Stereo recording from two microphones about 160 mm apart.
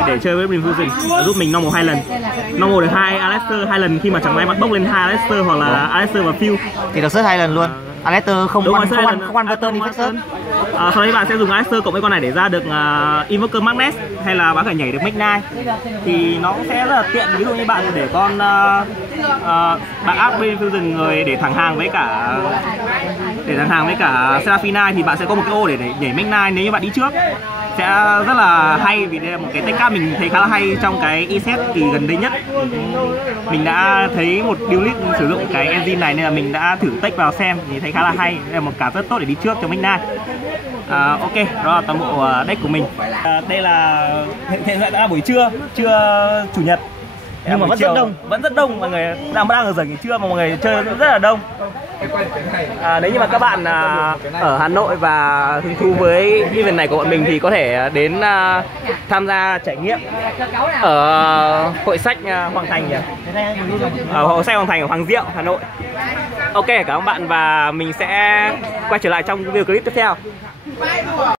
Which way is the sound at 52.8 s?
10° right (ahead or behind).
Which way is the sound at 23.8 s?
Centre (ahead or behind).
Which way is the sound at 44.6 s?
45° left (ahead or behind).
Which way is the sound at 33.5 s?
Centre (ahead or behind).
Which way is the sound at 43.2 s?
60° left (ahead or behind).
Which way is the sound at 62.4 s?
15° left (ahead or behind).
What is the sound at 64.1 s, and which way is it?
A man's voice, centre (ahead or behind).